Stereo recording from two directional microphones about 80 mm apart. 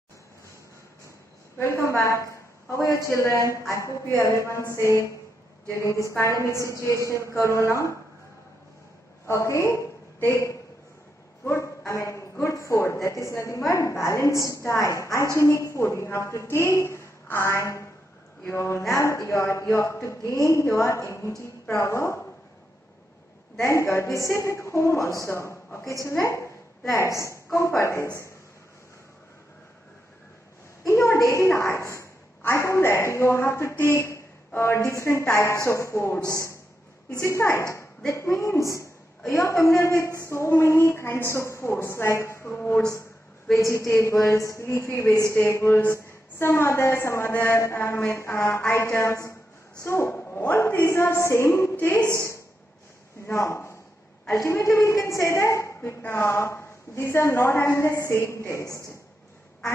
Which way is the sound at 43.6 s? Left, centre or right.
Left.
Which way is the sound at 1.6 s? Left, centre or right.
Left.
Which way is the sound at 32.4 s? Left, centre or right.
Left.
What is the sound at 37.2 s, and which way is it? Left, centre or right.
A woman's voice, left.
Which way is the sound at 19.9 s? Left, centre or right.
Left.